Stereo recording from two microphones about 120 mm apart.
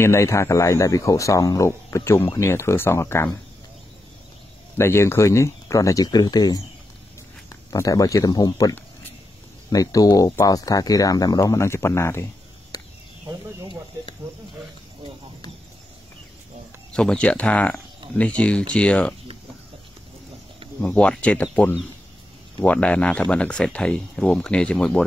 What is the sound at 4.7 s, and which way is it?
Speech, 20° left (ahead or behind).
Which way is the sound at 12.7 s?
30° left (ahead or behind).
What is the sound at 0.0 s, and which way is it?
Speech, 25° left (ahead or behind).